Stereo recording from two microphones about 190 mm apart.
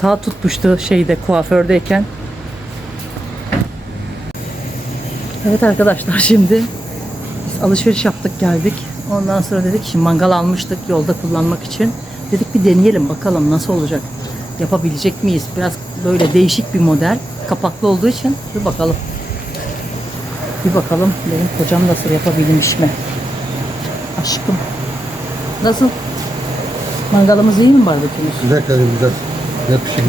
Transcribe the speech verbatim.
Ta tutmuştu şeyde, kuafördeyken. Evet arkadaşlar, şimdi biz alışveriş yaptık geldik. Ondan sonra dedik şimdi mangal almıştık yolda kullanmak için. Dedik bir deneyelim bakalım nasıl olacak. Yapabilecek miyiz? Biraz böyle değişik bir model. Kapaklı olduğu için bir bakalım. Bir bakalım benim kocam nasıl yapabilmiş mi? Aşkım. Nasıl? Mangalımız iyi mi barbekümüz? Güzel tabii, güzel. Yapışık.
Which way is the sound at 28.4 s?
15° right (ahead or behind).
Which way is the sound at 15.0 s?
Centre (ahead or behind).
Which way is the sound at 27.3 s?
20° left (ahead or behind).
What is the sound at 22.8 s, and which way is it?
Speech, 20° left (ahead or behind).